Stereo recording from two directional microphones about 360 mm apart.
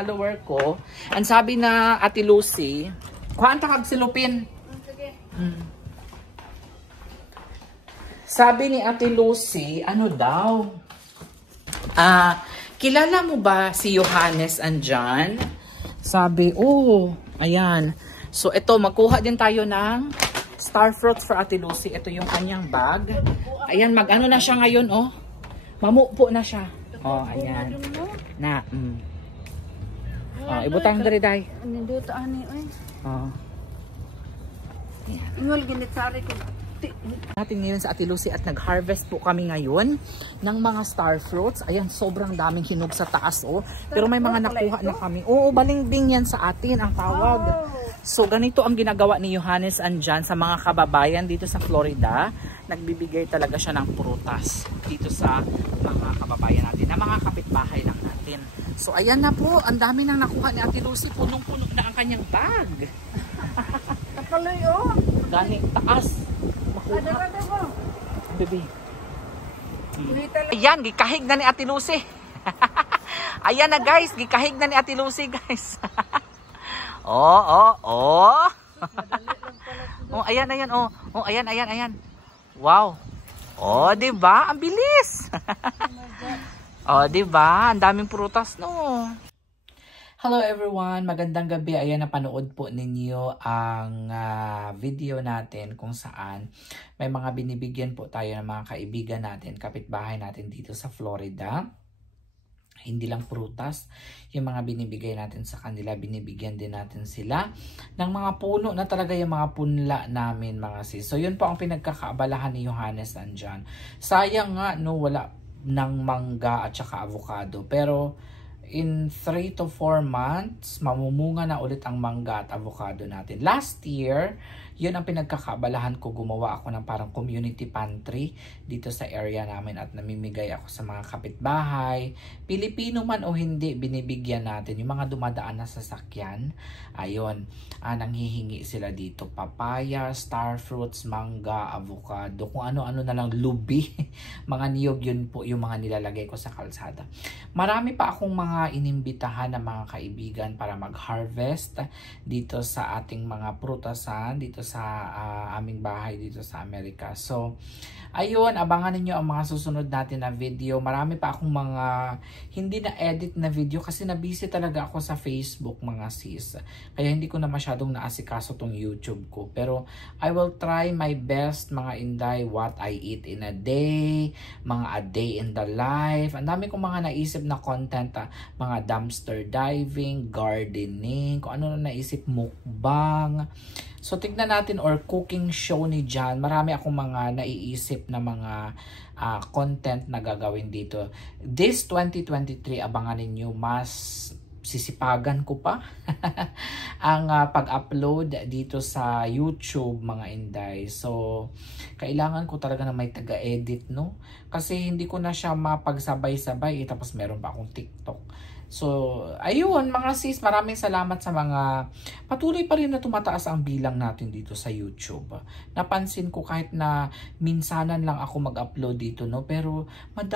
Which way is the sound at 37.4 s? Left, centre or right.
Centre.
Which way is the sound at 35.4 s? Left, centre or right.
Centre.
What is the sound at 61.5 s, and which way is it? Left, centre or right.
Speech, centre.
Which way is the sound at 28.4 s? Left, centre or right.
Centre.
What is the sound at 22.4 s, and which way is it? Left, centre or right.
Speech, centre.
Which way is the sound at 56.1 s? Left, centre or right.
Right.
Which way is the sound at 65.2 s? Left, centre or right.
Centre.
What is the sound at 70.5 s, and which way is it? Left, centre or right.
A woman's voice, centre.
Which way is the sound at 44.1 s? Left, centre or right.
Centre.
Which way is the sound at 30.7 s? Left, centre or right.
Centre.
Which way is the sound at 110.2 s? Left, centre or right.
Centre.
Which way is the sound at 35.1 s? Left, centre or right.
Centre.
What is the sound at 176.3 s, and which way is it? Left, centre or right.
Speech, centre.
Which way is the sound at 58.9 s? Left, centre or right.
Centre.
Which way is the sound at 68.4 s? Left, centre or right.
Centre.